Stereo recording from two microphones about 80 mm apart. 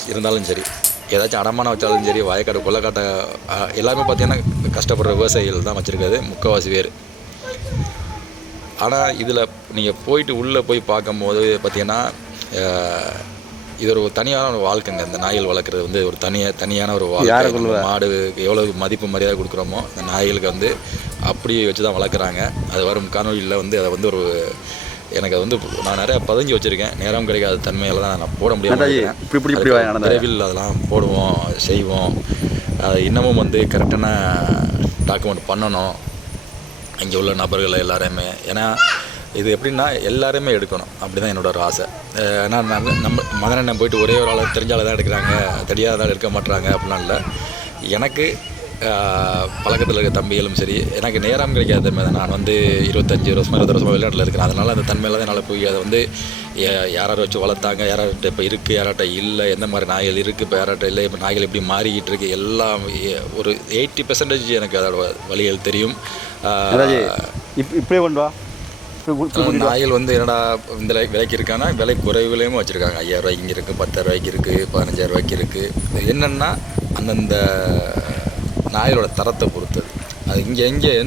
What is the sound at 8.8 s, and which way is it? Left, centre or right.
A man's voice, right.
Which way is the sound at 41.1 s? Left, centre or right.
Right.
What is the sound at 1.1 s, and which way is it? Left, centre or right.
Speech, right.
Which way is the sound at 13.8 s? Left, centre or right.
Right.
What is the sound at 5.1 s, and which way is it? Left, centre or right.
Speech, right.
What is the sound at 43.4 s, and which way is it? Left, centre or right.
Speech, right.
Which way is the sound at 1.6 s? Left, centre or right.
Right.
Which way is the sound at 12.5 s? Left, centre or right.
Right.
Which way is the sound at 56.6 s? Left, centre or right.
Right.